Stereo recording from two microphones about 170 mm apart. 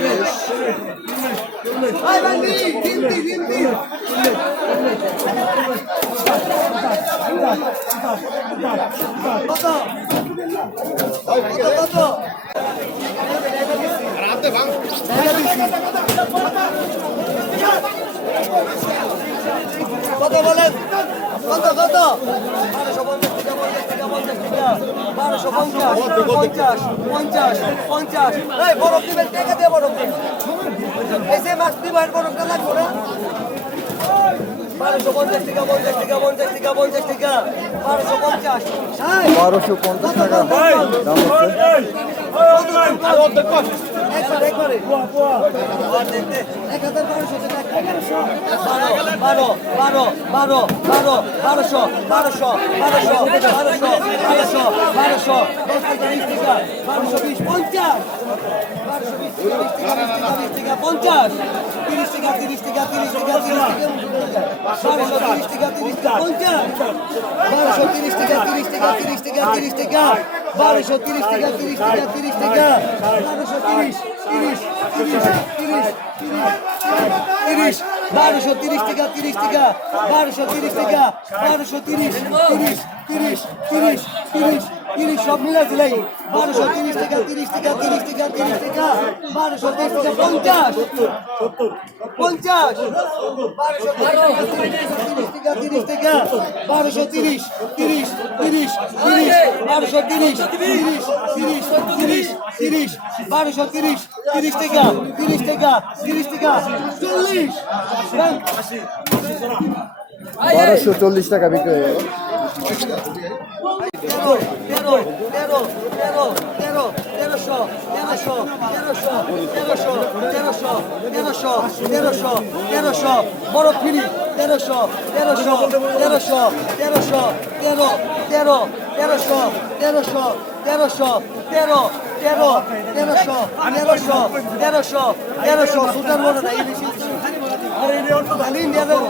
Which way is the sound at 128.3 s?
20° left (ahead or behind).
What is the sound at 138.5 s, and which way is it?
A man's voice, centre (ahead or behind).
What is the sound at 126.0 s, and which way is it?
A man's voice, 30° left (ahead or behind).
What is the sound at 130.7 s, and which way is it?
A man's voice, 25° left (ahead or behind).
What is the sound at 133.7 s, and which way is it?
A man's voice, 20° left (ahead or behind).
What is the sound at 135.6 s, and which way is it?
A man's voice, 20° left (ahead or behind).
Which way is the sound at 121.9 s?
15° left (ahead or behind).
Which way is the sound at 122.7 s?
Centre (ahead or behind).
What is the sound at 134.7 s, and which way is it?
A man's voice, centre (ahead or behind).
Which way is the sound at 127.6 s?
35° left (ahead or behind).